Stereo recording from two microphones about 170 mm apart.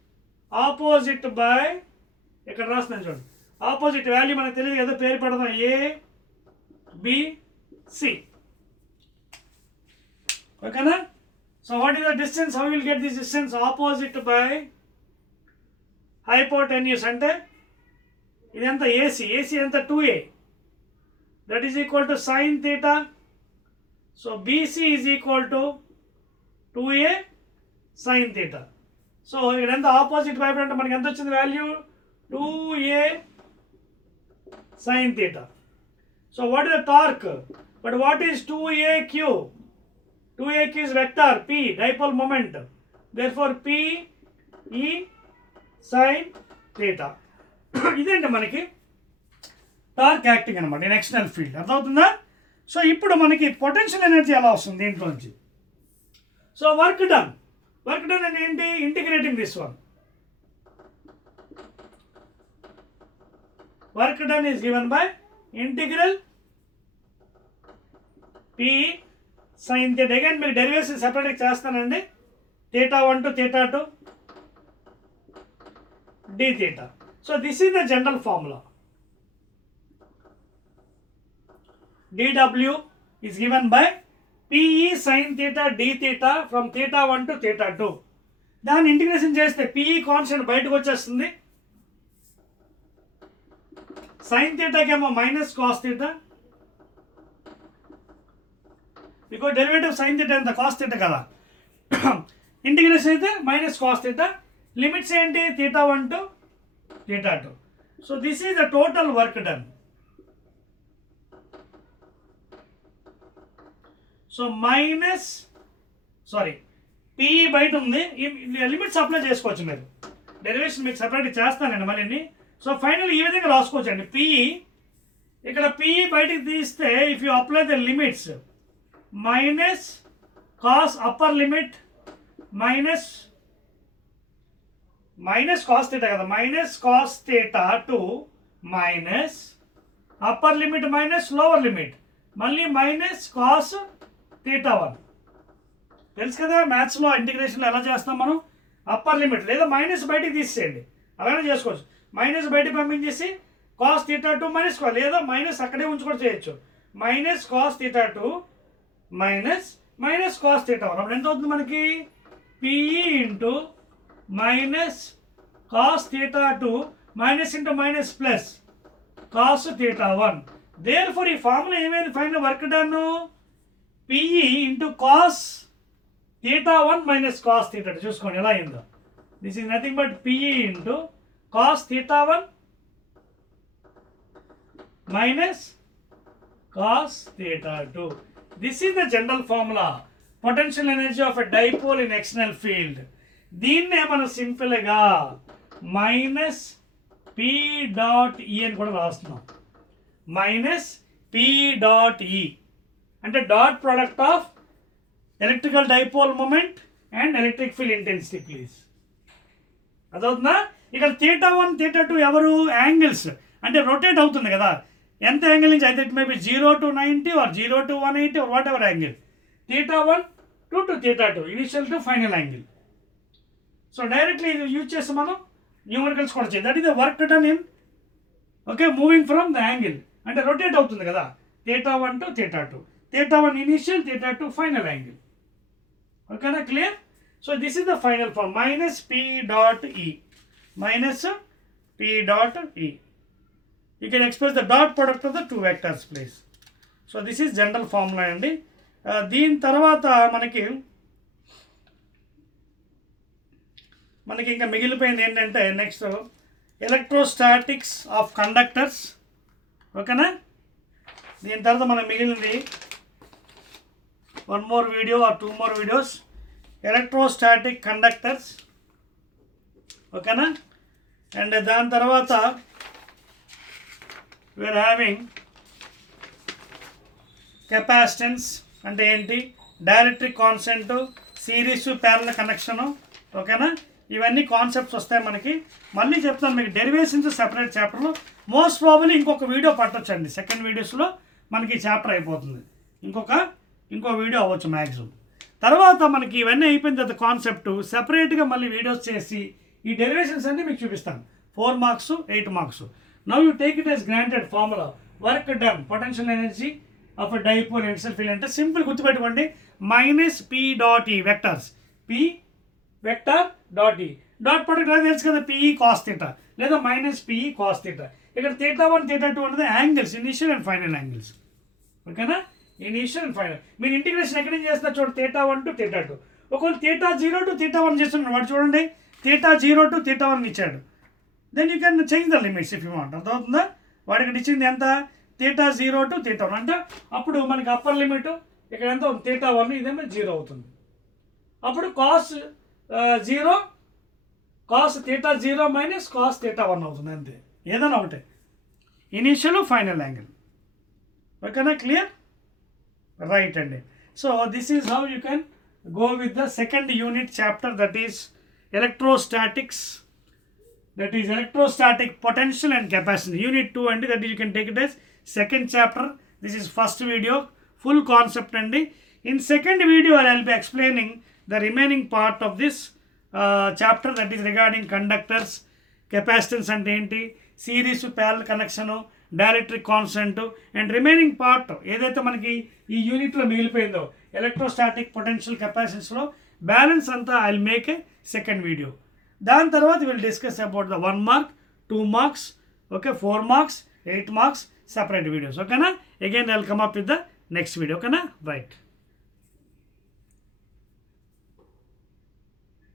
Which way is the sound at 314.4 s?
10° right (ahead or behind).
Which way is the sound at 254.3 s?
25° right (ahead or behind).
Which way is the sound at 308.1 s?
20° right (ahead or behind).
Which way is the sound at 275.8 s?
5° left (ahead or behind).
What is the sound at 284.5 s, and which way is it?
Speech, 25° right (ahead or behind).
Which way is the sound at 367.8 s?
Centre (ahead or behind).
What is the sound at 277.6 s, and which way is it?
A man's voice, 20° right (ahead or behind).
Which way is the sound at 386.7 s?
10° right (ahead or behind).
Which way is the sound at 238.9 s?
25° right (ahead or behind).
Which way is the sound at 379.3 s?
10° right (ahead or behind).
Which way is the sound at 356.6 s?
20° right (ahead or behind).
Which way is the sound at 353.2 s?
25° right (ahead or behind).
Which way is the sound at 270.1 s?
20° right (ahead or behind).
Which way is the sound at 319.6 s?
20° right (ahead or behind).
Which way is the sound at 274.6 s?
10° right (ahead or behind).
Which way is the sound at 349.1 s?
10° right (ahead or behind).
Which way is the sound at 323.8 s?
15° right (ahead or behind).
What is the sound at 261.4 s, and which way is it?
Speech, 20° right (ahead or behind).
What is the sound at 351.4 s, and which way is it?
Speech, 25° right (ahead or behind).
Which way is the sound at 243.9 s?
25° right (ahead or behind).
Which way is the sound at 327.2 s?
20° right (ahead or behind).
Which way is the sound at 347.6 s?
20° right (ahead or behind).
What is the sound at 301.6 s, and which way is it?
Speech, 25° right (ahead or behind).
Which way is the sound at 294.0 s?
10° right (ahead or behind).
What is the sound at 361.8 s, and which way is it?
Speech, 15° right (ahead or behind).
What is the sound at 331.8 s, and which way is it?
Speech, 20° right (ahead or behind).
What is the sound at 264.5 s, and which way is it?
A man's voice, 10° right (ahead or behind).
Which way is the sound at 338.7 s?
15° right (ahead or behind).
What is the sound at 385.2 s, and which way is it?
Speech, 25° right (ahead or behind).